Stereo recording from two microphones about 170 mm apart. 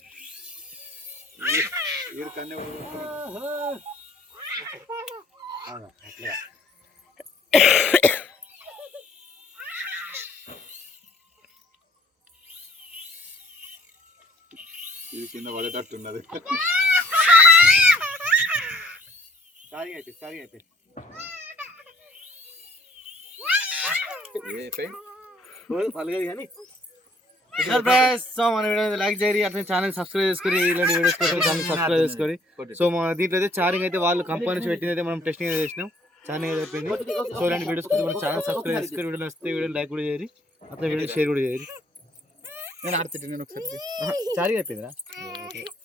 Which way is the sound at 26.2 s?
10° left (ahead or behind).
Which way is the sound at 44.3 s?
10° right (ahead or behind).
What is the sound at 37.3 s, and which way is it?
Speech, 10° right (ahead or behind).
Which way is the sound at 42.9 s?
45° right (ahead or behind).